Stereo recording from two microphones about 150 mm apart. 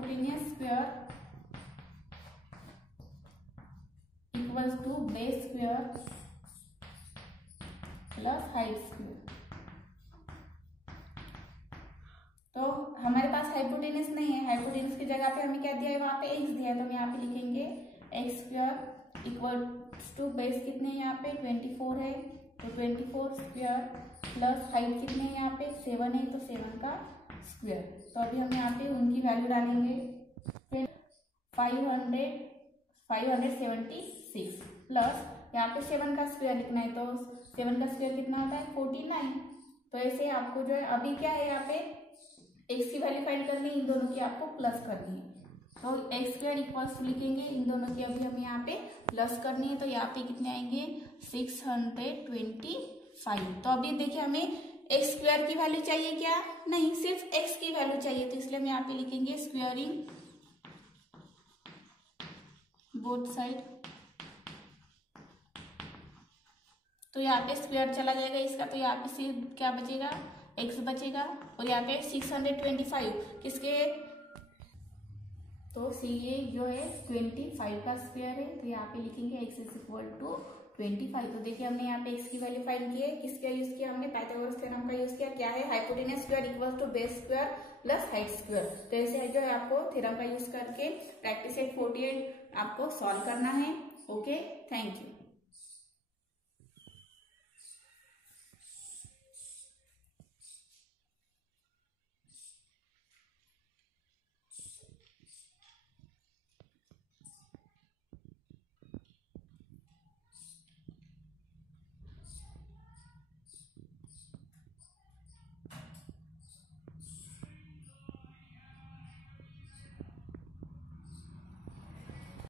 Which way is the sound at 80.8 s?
55° left (ahead or behind).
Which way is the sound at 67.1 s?
35° left (ahead or behind).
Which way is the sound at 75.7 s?
80° left.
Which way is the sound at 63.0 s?
10° left (ahead or behind).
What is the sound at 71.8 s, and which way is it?
A woman's voice, 5° left (ahead or behind).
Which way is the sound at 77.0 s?
45° left (ahead or behind).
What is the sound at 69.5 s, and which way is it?
A woman's voice, 30° left (ahead or behind).